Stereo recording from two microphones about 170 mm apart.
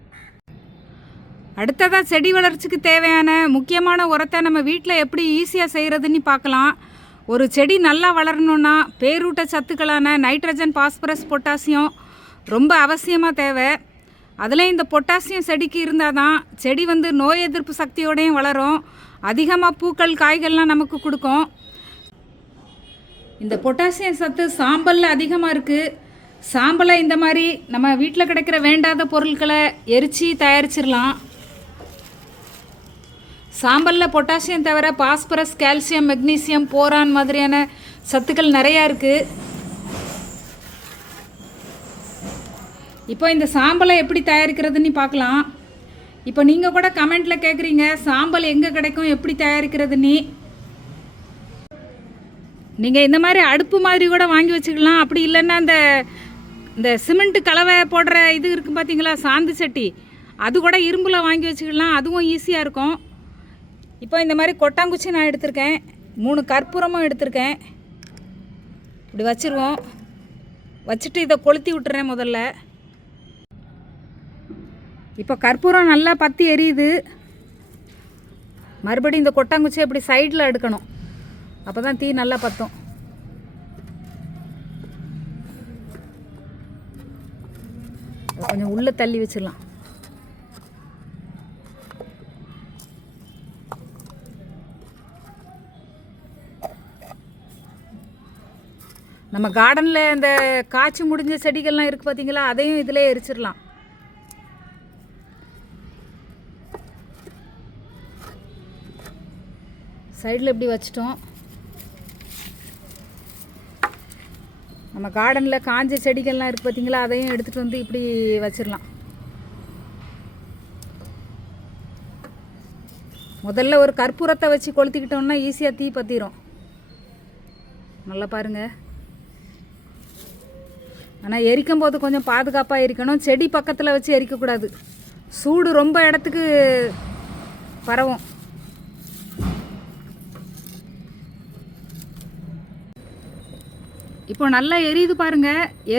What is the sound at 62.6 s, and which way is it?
Speech, 5° left (ahead or behind).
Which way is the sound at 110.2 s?
20° left (ahead or behind).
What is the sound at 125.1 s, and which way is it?
Speech, 15° left (ahead or behind).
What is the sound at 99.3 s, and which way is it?
Speech, 15° left (ahead or behind).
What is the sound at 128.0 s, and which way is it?
Speech, 15° left (ahead or behind).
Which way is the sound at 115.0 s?
15° left (ahead or behind).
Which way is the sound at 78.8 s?
15° left (ahead or behind).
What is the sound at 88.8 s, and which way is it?
Speech, 15° left (ahead or behind).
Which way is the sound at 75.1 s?
10° left (ahead or behind).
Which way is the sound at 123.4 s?
15° left (ahead or behind).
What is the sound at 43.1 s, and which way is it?
A woman's voice, centre (ahead or behind).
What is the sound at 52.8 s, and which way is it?
A woman's voice, 5° left (ahead or behind).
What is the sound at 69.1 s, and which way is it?
Speech, centre (ahead or behind).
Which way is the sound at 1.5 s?
Centre (ahead or behind).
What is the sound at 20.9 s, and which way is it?
A woman's voice, centre (ahead or behind).